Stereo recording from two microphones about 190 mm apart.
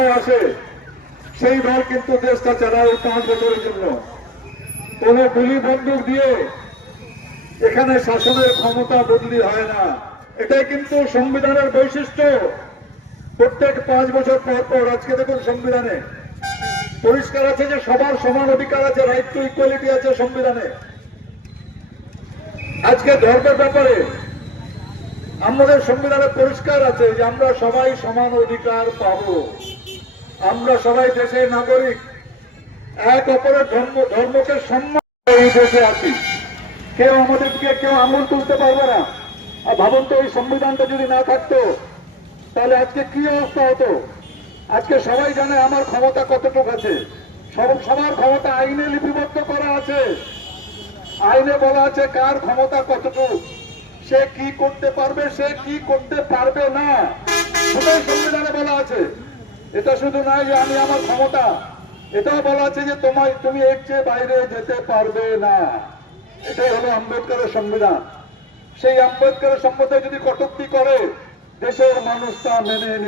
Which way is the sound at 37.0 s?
40° left (ahead or behind).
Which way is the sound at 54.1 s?
45° left (ahead or behind).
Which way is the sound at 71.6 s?
65° left (ahead or behind).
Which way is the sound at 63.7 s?
50° left (ahead or behind).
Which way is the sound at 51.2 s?
50° left (ahead or behind).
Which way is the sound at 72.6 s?
45° left (ahead or behind).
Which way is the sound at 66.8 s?
45° left (ahead or behind).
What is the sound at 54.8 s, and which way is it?
Speech, 50° left (ahead or behind).